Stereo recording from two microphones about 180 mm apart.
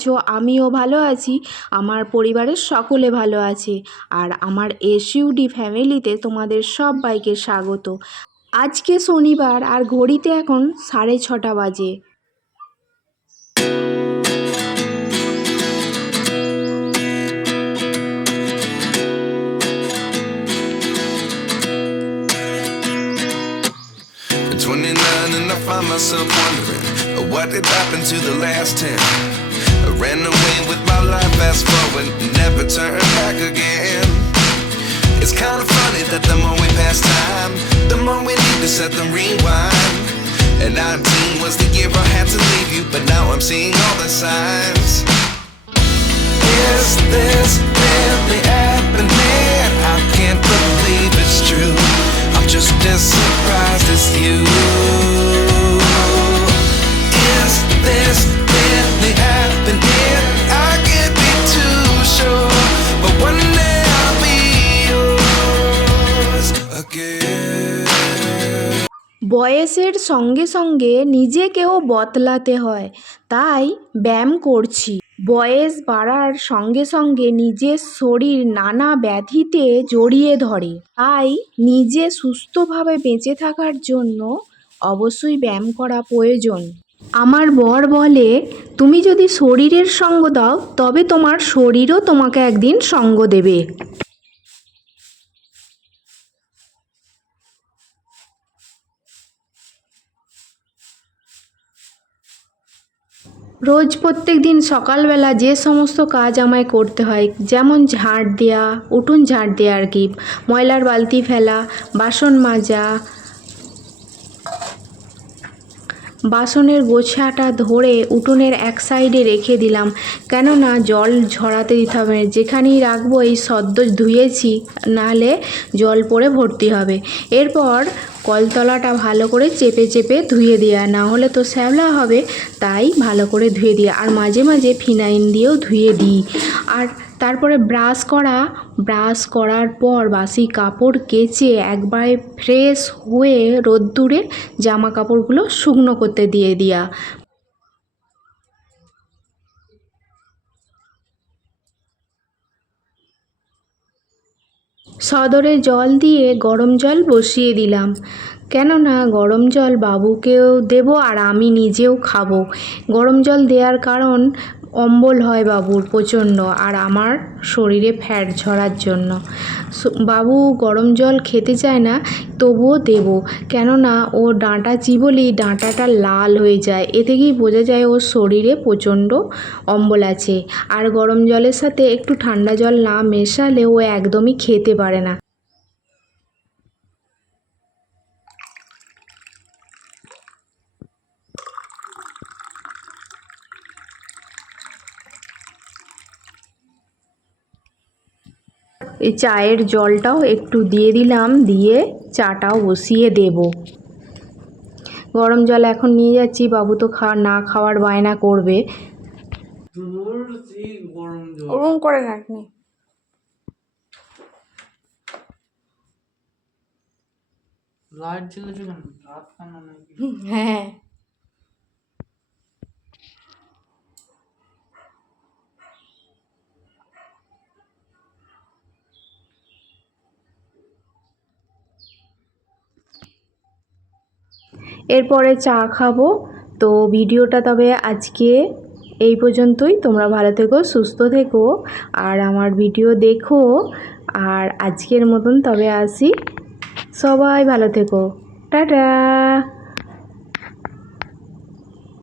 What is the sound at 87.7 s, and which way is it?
A woman's voice, 25° right (ahead or behind).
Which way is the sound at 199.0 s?
15° right (ahead or behind).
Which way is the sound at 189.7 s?
Centre (ahead or behind).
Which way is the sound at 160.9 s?
25° right (ahead or behind).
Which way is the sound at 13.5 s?
Centre (ahead or behind).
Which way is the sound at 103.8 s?
20° right (ahead or behind).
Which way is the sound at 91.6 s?
20° right (ahead or behind).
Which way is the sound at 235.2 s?
15° right (ahead or behind).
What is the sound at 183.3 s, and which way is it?
A woman's voice, 20° right (ahead or behind).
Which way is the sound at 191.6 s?
15° right (ahead or behind).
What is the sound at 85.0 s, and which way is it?
A woman's voice, 20° right (ahead or behind).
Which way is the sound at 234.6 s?
15° right (ahead or behind).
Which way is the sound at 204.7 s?
15° right (ahead or behind).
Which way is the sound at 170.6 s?
20° right (ahead or behind).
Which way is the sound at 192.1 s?
5° right (ahead or behind).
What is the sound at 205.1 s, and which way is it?
A woman's voice, 15° right (ahead or behind).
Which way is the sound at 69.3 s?
20° right (ahead or behind).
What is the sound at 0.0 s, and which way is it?
A woman's voice, 25° right (ahead or behind).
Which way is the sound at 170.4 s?
45° right (ahead or behind).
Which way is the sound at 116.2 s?
25° right (ahead or behind).